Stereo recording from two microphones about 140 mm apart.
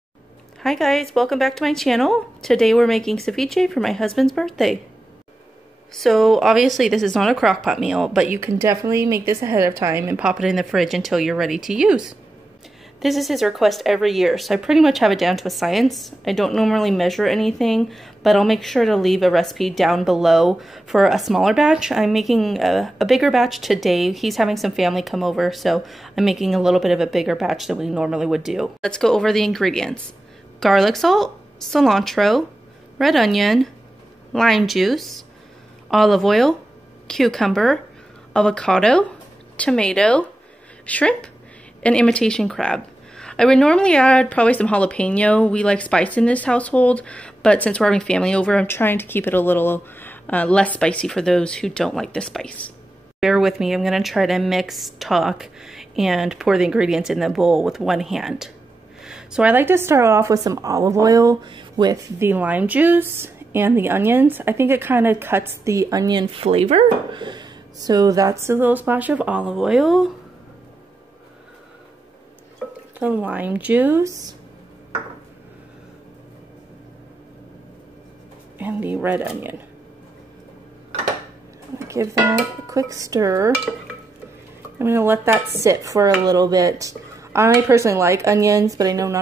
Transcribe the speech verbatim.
Hi guys, welcome back to my channel. Today we're making ceviche for my husband's birthday. So obviously this is not a crock pot meal, but you can definitely make this ahead of time and pop it in the fridge until you're ready to use. This is his request every year, so I pretty much have it down to a science. I don't normally measure anything, but I'll make sure to leave a recipe down below for a smaller batch. I'm making a, a bigger batch today. He's having some family come over, so I'm making a little bit of a bigger batch than we normally would do. Let's go over the ingredients. Garlic salt, cilantro, red onion, lime juice, olive oil, cucumber, avocado, tomato, shrimp, and imitation crab. I would normally add probably some jalapeno. We like spice in this household, but since we're having family over, I'm trying to keep it a little uh, less spicy for those who don't like the spice. Bear with me, I'm gonna try to mix, talk, and pour the ingredients in the bowl with one hand. So I like to start off with some olive oil with the lime juice and the onions. I think it kind of cuts the onion flavor. So that's a little splash of olive oil, the lime juice, and the red onion. Give that a quick stir. I'm gonna let that sit for a little bit. I personally like onions, but I know not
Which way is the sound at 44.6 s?
10° left (ahead or behind).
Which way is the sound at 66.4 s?
50° right (ahead or behind).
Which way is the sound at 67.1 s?
35° right (ahead or behind).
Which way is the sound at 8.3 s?
15° right (ahead or behind).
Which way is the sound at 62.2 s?
15° right (ahead or behind).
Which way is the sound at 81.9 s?
20° right (ahead or behind).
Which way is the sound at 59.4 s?
15° right (ahead or behind).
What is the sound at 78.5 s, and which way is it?
A woman's voice, 15° right (ahead or behind).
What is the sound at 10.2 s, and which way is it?
Speech, 5° right (ahead or behind).